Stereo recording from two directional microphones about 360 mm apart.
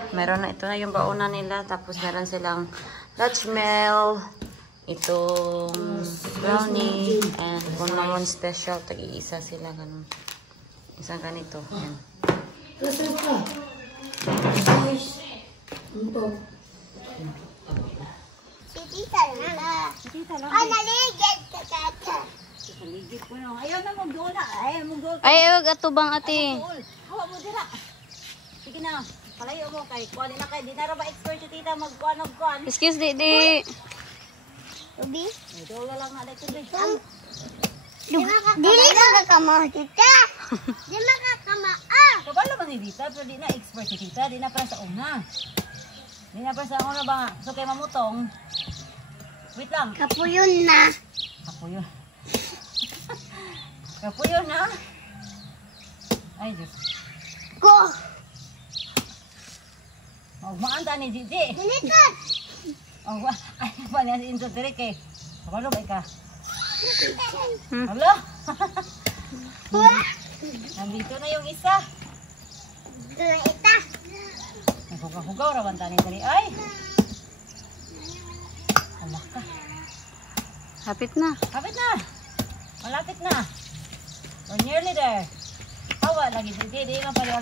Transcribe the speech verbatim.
Meron na, ito na yung bauna nila. Tapos meron silang Dutch Mill, itong brownie, and kung naman special, tag-iisa sila. Ganun. Isang ganito. Yan. Ayaw na mag-doon na. Ayaw mag-doon. Ayaw gatubang ate. Hawa mo dira. Sige na. Palayo mo kay kuan na kay di na ra ba expert si tita magkuan og kuan. Excuse di di. Ubi? Ito lang na dito di. Dili ka kamo tita. Di makakama ah. Kabalo man ni tita pero di na expert si tita, di na para sa una. Di na para sa una ba? So kay mamutong. Wait lang. Kapuyon na. Kapuyon. Kapuyon na. Ay Diyos. Ko. Oh, maanta ni Gigi. Dilikat. Oh, ay pa niya si Inso Derek eh. Kabalo ba ka? Hello? Nandito na yung isa. Ito na ita. Naghugaw-hugaw rawan tani dali ay. Anak ka. Hapit na. Hapit na. Malapit na. We're nearly there. Hawa lagi Gigi, di nga pala.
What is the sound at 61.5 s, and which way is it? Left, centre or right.
A child's voice, right.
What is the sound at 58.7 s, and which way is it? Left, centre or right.
Chop, centre.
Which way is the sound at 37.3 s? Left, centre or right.
Centre.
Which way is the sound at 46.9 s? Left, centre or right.
Centre.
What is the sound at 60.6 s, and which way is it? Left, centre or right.
Speech, centre.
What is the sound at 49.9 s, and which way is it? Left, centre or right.
A child's voice, right.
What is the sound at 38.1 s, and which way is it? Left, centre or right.
A child's voice, centre.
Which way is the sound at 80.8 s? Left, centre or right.
Centre.